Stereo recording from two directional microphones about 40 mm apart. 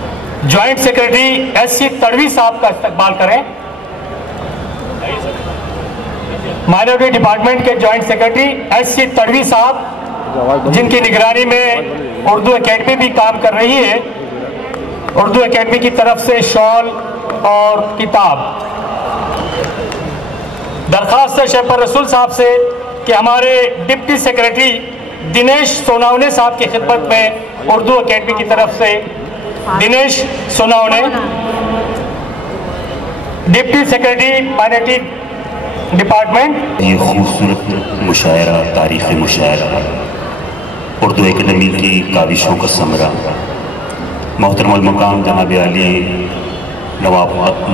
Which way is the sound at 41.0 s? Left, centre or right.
Left.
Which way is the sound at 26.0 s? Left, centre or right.
Left.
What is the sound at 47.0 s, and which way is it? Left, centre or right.
A man's voice, left.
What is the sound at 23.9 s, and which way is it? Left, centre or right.
A man's voice, left.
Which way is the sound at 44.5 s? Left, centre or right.
Left.